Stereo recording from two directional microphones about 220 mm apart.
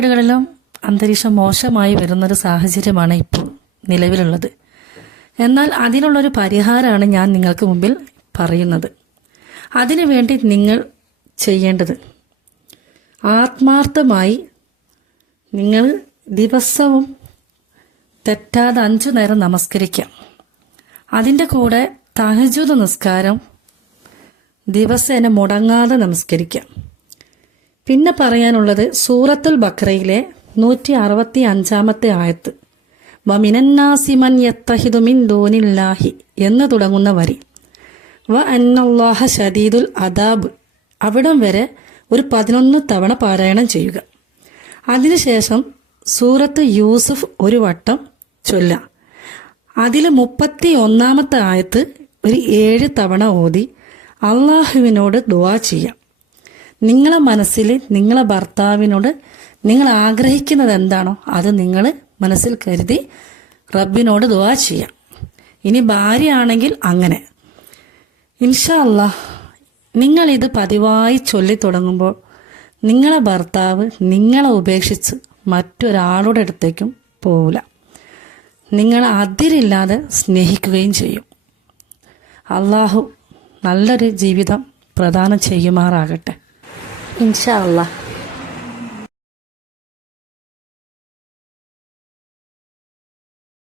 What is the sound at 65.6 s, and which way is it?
Speech, 40° right (ahead or behind).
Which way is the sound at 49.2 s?
40° right (ahead or behind).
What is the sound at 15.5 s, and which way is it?
A woman's voice, 40° right (ahead or behind).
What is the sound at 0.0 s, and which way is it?
A woman's voice, 50° right (ahead or behind).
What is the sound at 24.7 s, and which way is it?
A woman's voice, 40° right (ahead or behind).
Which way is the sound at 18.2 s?
40° right (ahead or behind).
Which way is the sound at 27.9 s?
30° right (ahead or behind).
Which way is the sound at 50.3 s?
40° right (ahead or behind).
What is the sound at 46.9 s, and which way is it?
A woman's voice, 35° right (ahead or behind).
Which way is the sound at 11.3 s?
35° right (ahead or behind).